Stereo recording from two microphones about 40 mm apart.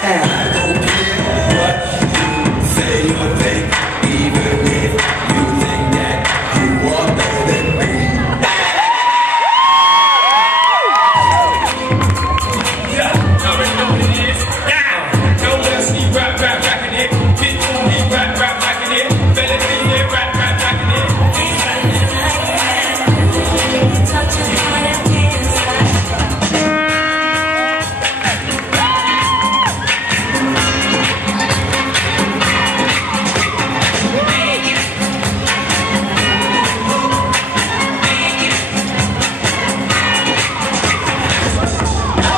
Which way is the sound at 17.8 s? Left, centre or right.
Right.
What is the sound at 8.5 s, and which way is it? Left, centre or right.
Music, right.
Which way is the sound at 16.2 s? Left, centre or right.
Right.